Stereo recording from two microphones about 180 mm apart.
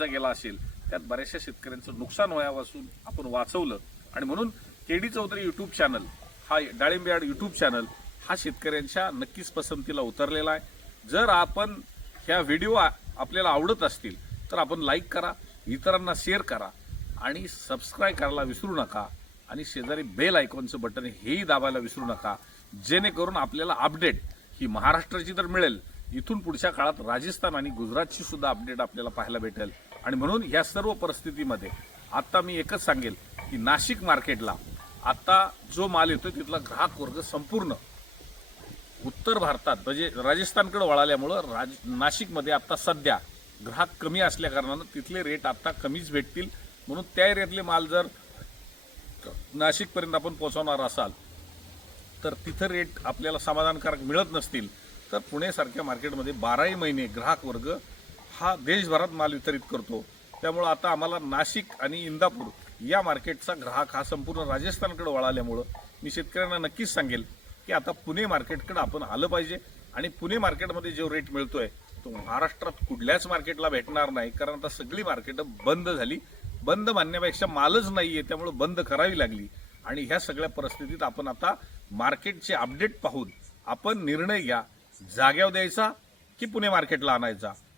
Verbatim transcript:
गेला असेल त्यात बऱ्याचशा शेतकऱ्यांचं नुकसान व्हावं आपण वाचवलं आणि म्हणून केडी चौधरी युट्यूब चॅनल हा डाळिंबयार्ड युट्यूब चॅनल हा शेतकऱ्यांच्या नक्कीच पसंतीला उतरलेला आहे। जर आपण ह्या व्हिडिओ आपल्याला आवडत असतील तर आपण लाईक करा, इतरांना शेअर करा आणि सबस्क्राईब करायला विसरू नका आणि शेजारी बेल आयकॉनचं बटन हेही दाबायला विसरू नका, जेणेकरून आपल्याला अपडेट ही महाराष्ट्राची तर मिळेल, इथून पुढच्या काळात राजस्थान आणि गुजरातची सुद्धा अपडेट आपल्याला पाहायला भेटेल। आणि म्हणून या सर्व परिस्थितीमध्ये आता मी एकच सांगेल की नाशिक मार्केटला आता जो माल येतो तिथला ग्राहक वर्ग संपूर्ण उत्तर भारतात म्हणजे राजस्थानकडे वळाल्यामुळं राज नाशिकमध्ये आता सध्या ग्राहक कमी असल्या कारणानं तिथले रेट आता कमीच भेटतील। म्हणून त्या एरियातले माल जर नाशिकपर्यंत आपण पोहोचवणार असाल तर तिथं रेट आपल्याला समाधानकारक मिळत नसतील तर पुणेसारख्या मार्केटमध्ये बाराही महिने ग्राहक वर्ग हा देशभरात माल वितरित करतो। त्यामुळं आता आम्हाला नाशिक आणि इंदापूर या मार्केटचा ग्राहक हा संपूर्ण राजस्थानकडे वळाल्यामुळं मी शेतकऱ्यांना नक्कीच सांगेल की आता पुणे मार्केटकडे आपण आलं पाहिजे आणि पुणे मार्केटमध्ये जो रेट मिळतोय तो महाराष्ट्रात कुठल्याच मार्केटला भेटणार नाही, कारण आता सगळी मार्केट बंद झाली। बंद मानण्यापेक्षा मालच नाहीये त्यामुळे बंद करावी लागली आणि ह्या सगळ्या परिस्थितीत आपण आता मार्केटचे अपडेट पाहून आपण निर्णय घ्या, जाग्यावर द्यायचा की पुणे मार्केटला आणायचा।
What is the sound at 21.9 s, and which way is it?
A man's voice, 5° left (ahead or behind).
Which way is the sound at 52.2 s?
5° left (ahead or behind).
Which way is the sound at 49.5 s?
5° left (ahead or behind).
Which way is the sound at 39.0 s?
10° left (ahead or behind).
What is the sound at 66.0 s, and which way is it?
A man's voice, 5° left (ahead or behind).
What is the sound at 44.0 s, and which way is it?
Speech, 5° left (ahead or behind).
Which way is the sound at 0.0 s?
10° left (ahead or behind).